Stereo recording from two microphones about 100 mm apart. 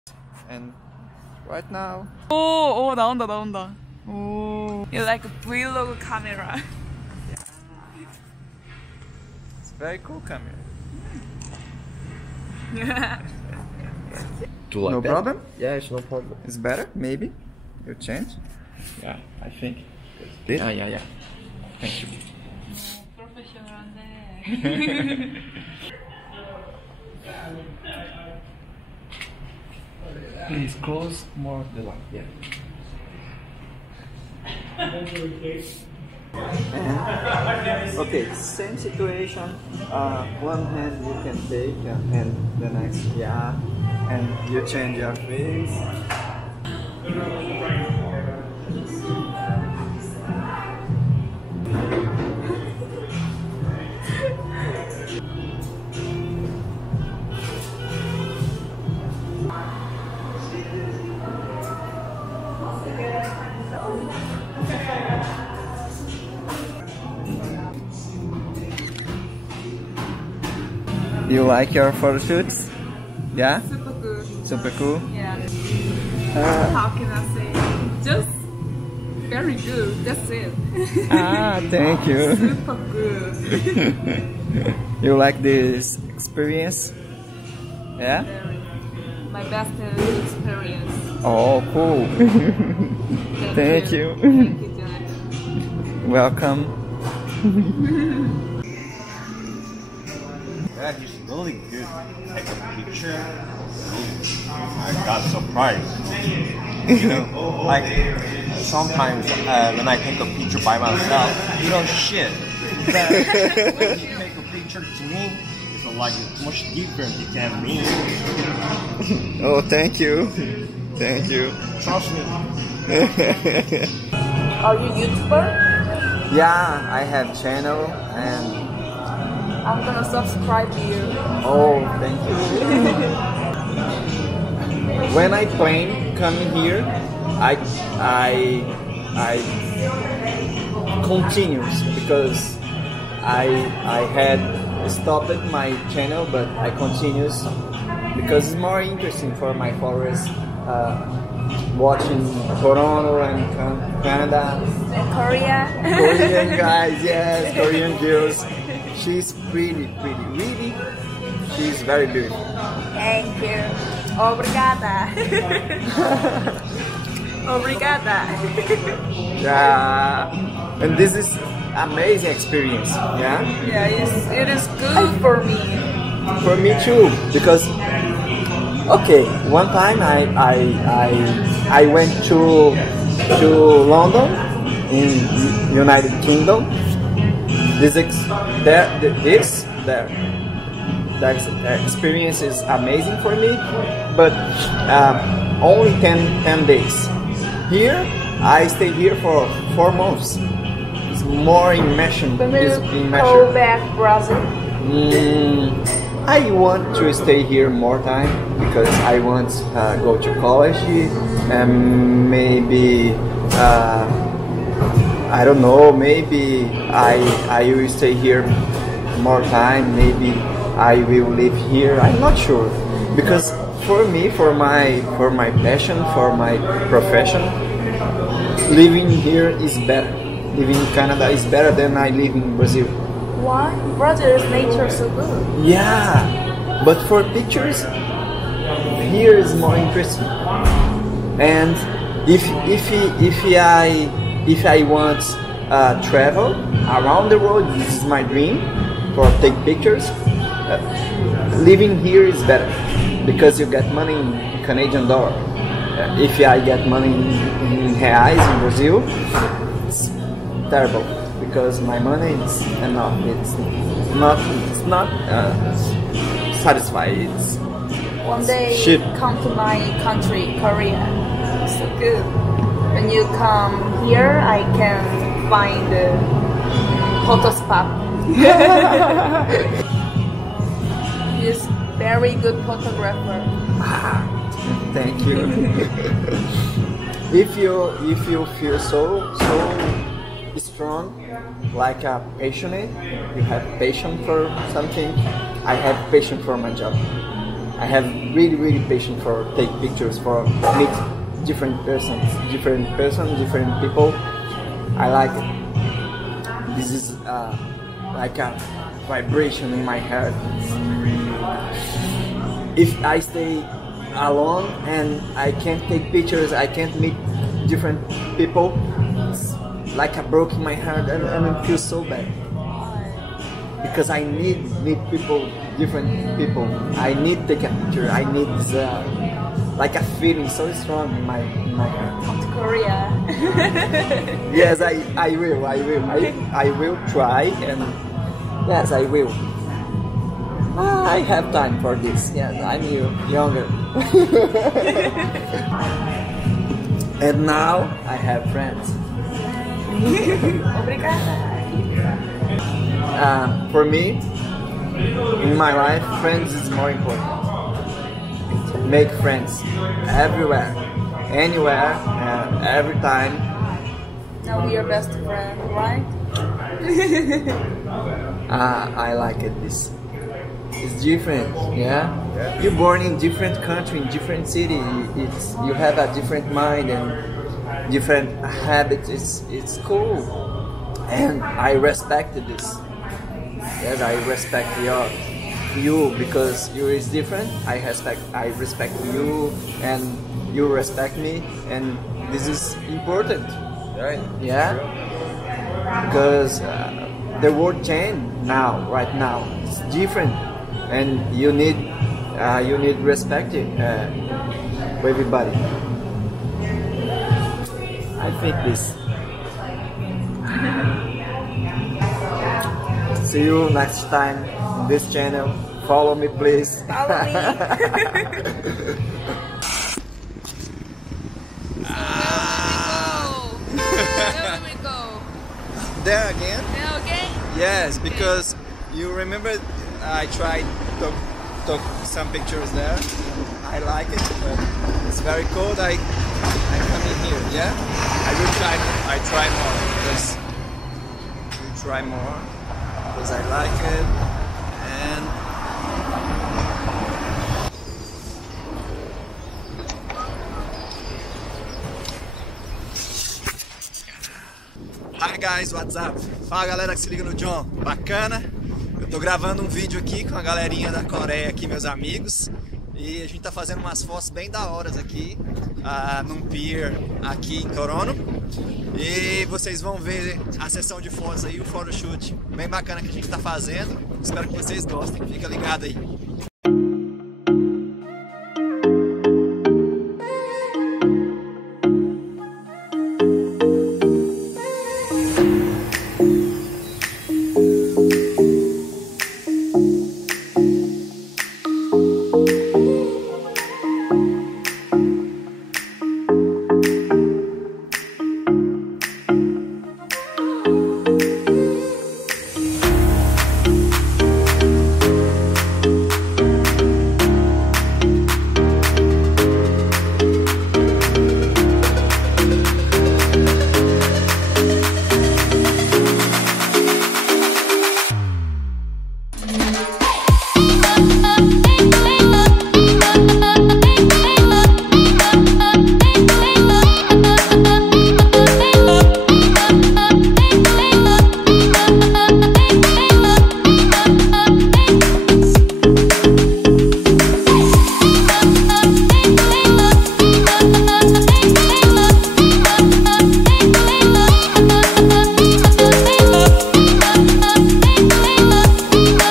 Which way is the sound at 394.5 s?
Centre (ahead or behind).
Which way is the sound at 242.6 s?
45° right (ahead or behind).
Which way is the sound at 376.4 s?
30° right (ahead or behind).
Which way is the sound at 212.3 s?
45° right (ahead or behind).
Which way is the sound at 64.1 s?
5° right (ahead or behind).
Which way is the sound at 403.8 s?
Centre (ahead or behind).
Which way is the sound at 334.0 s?
Centre (ahead or behind).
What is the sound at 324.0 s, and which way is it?
Speech, 45° right (ahead or behind).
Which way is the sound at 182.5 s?
15° right (ahead or behind).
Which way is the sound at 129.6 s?
15° right (ahead or behind).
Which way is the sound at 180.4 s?
35° right (ahead or behind).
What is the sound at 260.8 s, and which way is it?
A man's voice, centre (ahead or behind).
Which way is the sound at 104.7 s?
25° right (ahead or behind).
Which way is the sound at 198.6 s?
5° right (ahead or behind).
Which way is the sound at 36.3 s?
Centre (ahead or behind).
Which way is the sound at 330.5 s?
Centre (ahead or behind).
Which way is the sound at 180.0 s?
45° right (ahead or behind).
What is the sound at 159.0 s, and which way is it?
Music, 40° right (ahead or behind).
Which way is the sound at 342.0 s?
50° right (ahead or behind).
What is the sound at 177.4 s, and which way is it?
Speech, 20° right (ahead or behind).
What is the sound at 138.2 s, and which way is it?
Speech, 35° right (ahead or behind).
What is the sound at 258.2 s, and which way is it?
A man's voice, centre (ahead or behind).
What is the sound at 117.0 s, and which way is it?
A man's voice, 15° right (ahead or behind).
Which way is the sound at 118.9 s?
25° right (ahead or behind).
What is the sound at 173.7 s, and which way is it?
Music, 15° left (ahead or behind).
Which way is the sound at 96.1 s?
20° right (ahead or behind).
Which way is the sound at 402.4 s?
10° left (ahead or behind).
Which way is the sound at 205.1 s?
5° left (ahead or behind).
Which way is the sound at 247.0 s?
10° right (ahead or behind).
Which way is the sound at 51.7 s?
Centre (ahead or behind).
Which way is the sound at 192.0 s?
45° right (ahead or behind).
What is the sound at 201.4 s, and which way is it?
Speech, 5° right (ahead or behind).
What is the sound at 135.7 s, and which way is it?
Speech, 30° right (ahead or behind).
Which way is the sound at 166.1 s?
Centre (ahead or behind).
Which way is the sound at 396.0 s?
Centre (ahead or behind).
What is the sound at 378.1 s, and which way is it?
Speech, 40° right (ahead or behind).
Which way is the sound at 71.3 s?
20° right (ahead or behind).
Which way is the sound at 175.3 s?
Centre (ahead or behind).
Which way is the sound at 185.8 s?
25° right (ahead or behind).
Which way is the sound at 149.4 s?
5° left (ahead or behind).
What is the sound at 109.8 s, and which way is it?
A man's voice, 10° right (ahead or behind).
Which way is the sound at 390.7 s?
5° right (ahead or behind).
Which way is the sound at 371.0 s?
40° right (ahead or behind).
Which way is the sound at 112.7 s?
30° right (ahead or behind).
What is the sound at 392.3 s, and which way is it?
A woman's voice, centre (ahead or behind).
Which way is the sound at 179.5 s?
40° right (ahead or behind).